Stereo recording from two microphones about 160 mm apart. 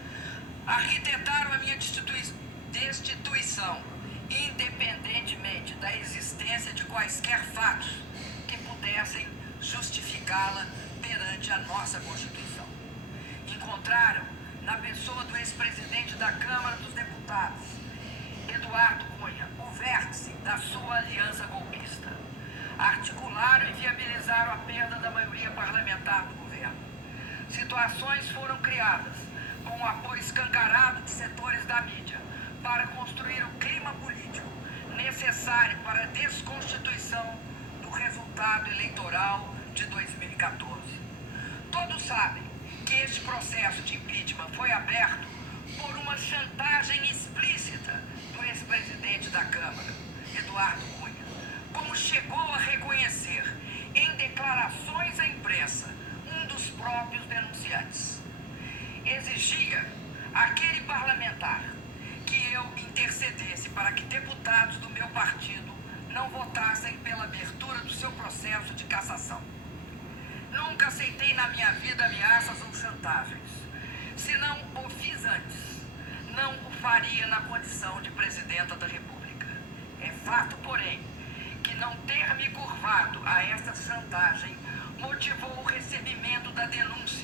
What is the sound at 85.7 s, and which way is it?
Speech, 10° left (ahead or behind).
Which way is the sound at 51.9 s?
10° left (ahead or behind).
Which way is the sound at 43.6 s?
15° left (ahead or behind).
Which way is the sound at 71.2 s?
15° left (ahead or behind).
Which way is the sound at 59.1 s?
10° left (ahead or behind).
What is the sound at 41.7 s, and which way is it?
A man's voice, 15° left (ahead or behind).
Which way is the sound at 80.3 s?
10° left (ahead or behind).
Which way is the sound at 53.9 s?
15° left (ahead or behind).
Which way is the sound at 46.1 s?
15° left (ahead or behind).